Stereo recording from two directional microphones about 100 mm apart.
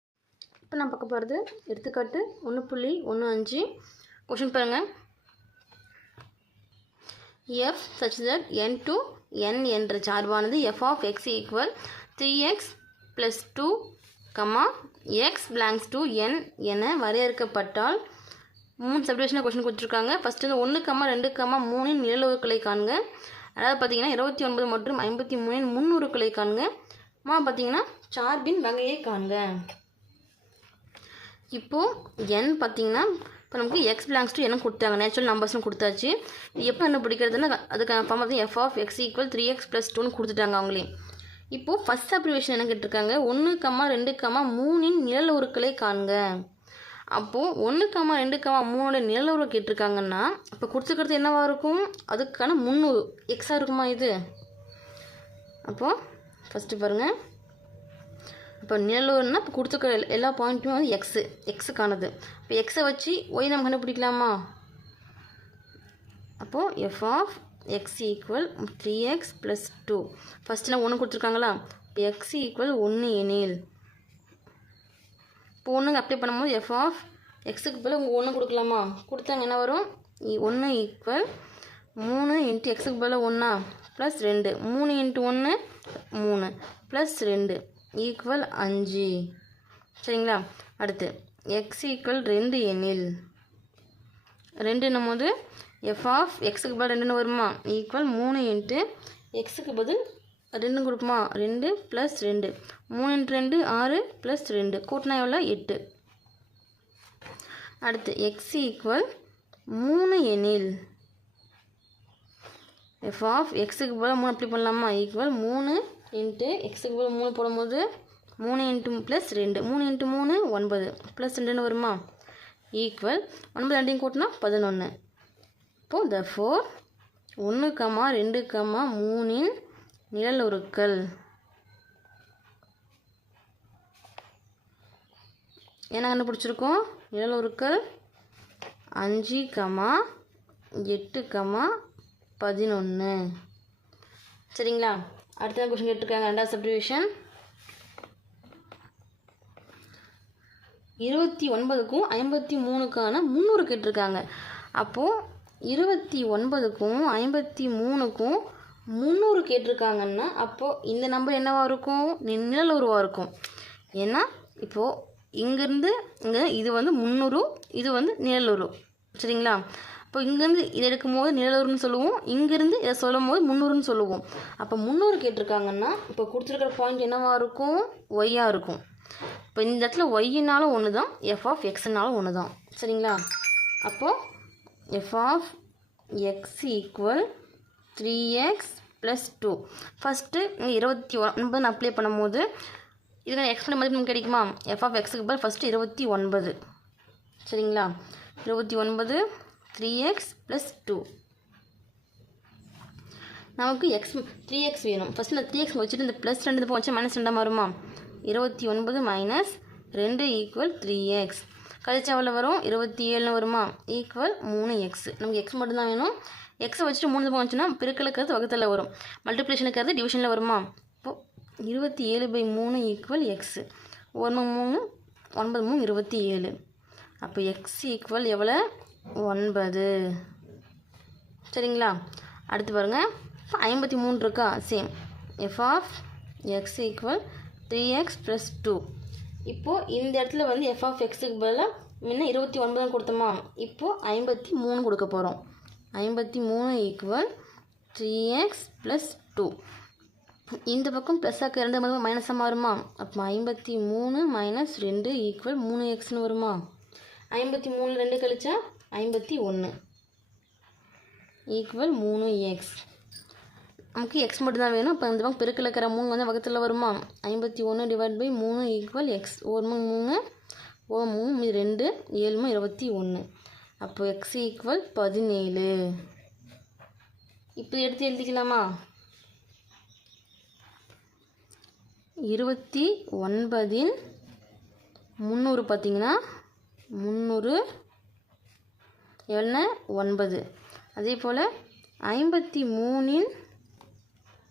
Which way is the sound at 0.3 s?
35° left (ahead or behind).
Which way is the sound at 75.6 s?
30° left (ahead or behind).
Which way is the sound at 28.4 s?
75° left (ahead or behind).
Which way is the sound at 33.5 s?
25° left (ahead or behind).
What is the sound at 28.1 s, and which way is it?
A woman's voice, 45° left (ahead or behind).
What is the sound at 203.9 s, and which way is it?
A woman's voice, 65° left (ahead or behind).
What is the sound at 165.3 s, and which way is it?
Speech, 20° left (ahead or behind).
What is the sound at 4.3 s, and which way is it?
A woman's voice, 20° left (ahead or behind).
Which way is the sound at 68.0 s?
25° left (ahead or behind).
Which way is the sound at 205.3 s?
45° left (ahead or behind).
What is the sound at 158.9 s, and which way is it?
A woman's voice, 55° left (ahead or behind).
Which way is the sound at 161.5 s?
25° left (ahead or behind).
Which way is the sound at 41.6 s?
45° left (ahead or behind).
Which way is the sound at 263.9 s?
30° left (ahead or behind).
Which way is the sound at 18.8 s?
20° left (ahead or behind).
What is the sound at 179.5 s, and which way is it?
Speech, 15° left (ahead or behind).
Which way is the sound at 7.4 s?
40° left (ahead or behind).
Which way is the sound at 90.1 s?
25° left (ahead or behind).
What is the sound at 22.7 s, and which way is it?
A woman's voice, 25° left (ahead or behind).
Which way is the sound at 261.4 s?
55° left (ahead or behind).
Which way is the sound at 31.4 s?
40° left (ahead or behind).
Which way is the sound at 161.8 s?
10° left (ahead or behind).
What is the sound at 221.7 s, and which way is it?
A woman's voice, 25° left (ahead or behind).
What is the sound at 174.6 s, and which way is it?
A woman's voice, 45° left (ahead or behind).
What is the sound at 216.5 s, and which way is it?
A woman's voice, 25° left (ahead or behind).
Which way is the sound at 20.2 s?
25° left (ahead or behind).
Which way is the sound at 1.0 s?
35° left (ahead or behind).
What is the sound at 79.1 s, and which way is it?
Speech, 55° left (ahead or behind).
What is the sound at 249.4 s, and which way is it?
Speech, 45° left (ahead or behind).